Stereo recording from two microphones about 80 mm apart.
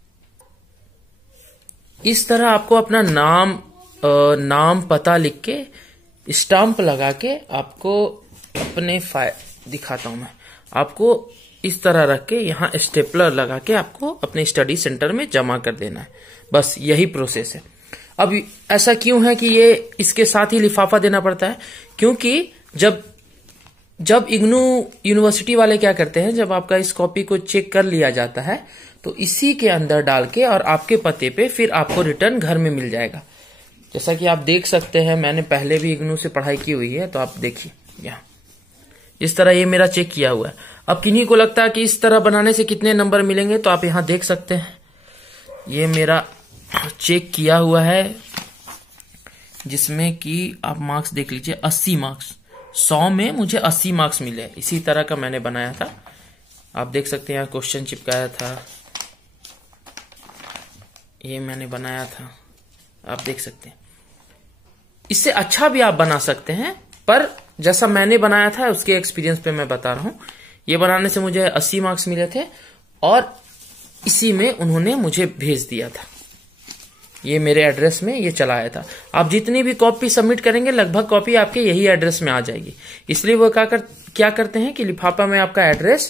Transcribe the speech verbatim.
इस तरह आपको अपना नाम आ, नाम पता लिख के स्टाम्प लगा के आपको अपने फाइल दिखाता हूं मैं आपको इस तरह रख के यहाँ स्टेपलर लगा के आपको अपने स्टडी सेंटर में जमा कर देना है। बस यही प्रोसेस है। अब ऐसा क्यों है कि ये इसके साथ ही लिफाफा देना पड़ता है? क्योंकि जब जब इग्नू यूनिवर्सिटी वाले क्या करते हैं, जब आपका इस कॉपी को चेक कर लिया जाता है तो इसी के अंदर डाल के और आपके पते पे फिर आपको रिटर्न घर में मिल जाएगा। जैसा कि आप देख सकते हैं, मैंने पहले भी इग्नू से पढ़ाई की हुई है, तो आप देखिए यहाँ इस तरह ये मेरा चेक किया हुआ है। अब किन्हीं को लगता है कि इस तरह बनाने से कितने नंबर मिलेंगे, तो आप यहाँ देख सकते हैं ये मेरा चेक किया हुआ है, जिसमें कि आप मार्क्स देख लीजिए, अस्सी मार्क्स, सौ में मुझे अस्सी मार्क्स मिले। इसी तरह का मैंने बनाया था, आप देख सकते हैं यहाँ क्वेश्चन चिपकाया था, ये मैंने बनाया था, आप देख सकते हैं। इससे अच्छा भी आप बना सकते हैं, पर जैसा मैंने बनाया था उसके एक्सपीरियंस पे मैं बता रहा हूं। ये बनाने से मुझे अस्सी मार्क्स मिले थे और इसी में उन्होंने मुझे भेज दिया था, ये मेरे एड्रेस में ये चला आया था। आप जितनी भी कॉपी सबमिट करेंगे लगभग कॉपी आपके यही एड्रेस में आ जाएगी। इसलिए वो क्या कर क्या करते हैं कि लिफाफा में आपका एड्रेस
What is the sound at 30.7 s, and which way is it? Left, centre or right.
A man's voice, centre.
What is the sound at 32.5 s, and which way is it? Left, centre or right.
Speech, right.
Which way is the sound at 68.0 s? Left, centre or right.
Right.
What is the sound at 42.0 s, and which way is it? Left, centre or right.
Speech, centre.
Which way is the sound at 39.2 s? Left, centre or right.
Centre.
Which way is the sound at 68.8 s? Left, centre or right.
Right.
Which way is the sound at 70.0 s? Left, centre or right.
Centre.